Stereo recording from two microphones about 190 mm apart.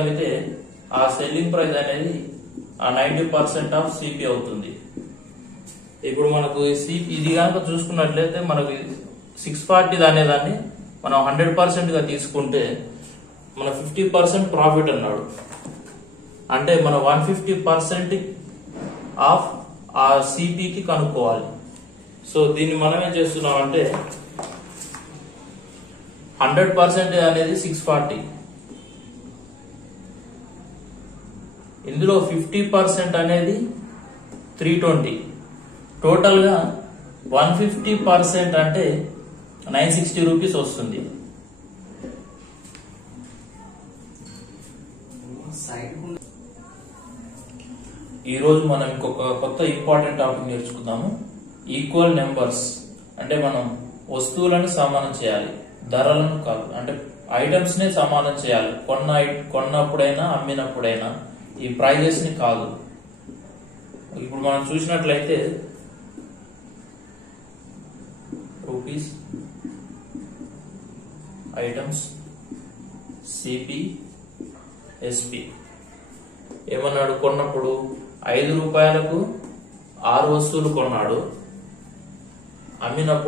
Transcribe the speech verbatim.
అయితే ఆ selling price అనేది ఆ నైన్టీ పర్సెంట్ ఆఫ్ సిపి అవుతుంది. ఇప్పుడు మనకు సిపి ఇది కనుక చూసుకున్నట్లయితే మనకి సిక్స్ ఫార్టీ అనేదాన్ని మనం హండ్రెడ్ పర్సెంట్ గా తీసుకుంటే మన ఫిఫ్టీ పర్సెంట్ ప్రాఫిట్ అన్నాడు. అంటే మన వన్ ఫిఫ్టీ పర్సెంట్ ఆఫ్ ఆ సిపికి కనుక్కోవాలి. సో దీన్ని మనం ఏం చేస్తున్నాం అంటే హండ్రెడ్ పర్సెంట్ అనేది సిక్స్ ఫార్టీ, ఇందులో ఫిఫ్టీ పర్సెంట్ అనేది త్రీ ట్వంటీ, టోటల్ గా వన్ ఫిఫ్టీ పర్సెంట్ అంటే నైన్ సిక్స్టీ రూపీస్ వస్తుంది. ఈ రోజు మనం ఇంకొక కొత్త ఇంపార్టెంట్ టాపిక్ నేర్చుకుందాము. ఈక్వల్ నెంబర్స్ అంటే మనం వస్తువులను సమానం చేయాలి, ధరలను కాదు. అంటే ఐటమ్స్ నే సమానం చేయాలి, కొన్న కొన్నప్పుడైనా అమ్మినప్పుడైనా, ఈ ప్రైజెస్ ని కాదు. ఇప్పుడు మనం చూసినట్లయితే రూపీస్ ఐటమ్స్ సిపి ఎస్పి ఏమన్నాడు, కొన్నప్పుడు ఐదు రూపాయలకు ఆరు వస్తువులు కొన్నాడు, అమ్మినప్పుడు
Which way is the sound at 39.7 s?
15° right (ahead or behind).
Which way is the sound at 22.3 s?
40° right (ahead or behind).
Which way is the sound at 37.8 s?
15° right (ahead or behind).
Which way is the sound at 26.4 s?
5° right (ahead or behind).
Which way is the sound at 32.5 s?
5° right (ahead or behind).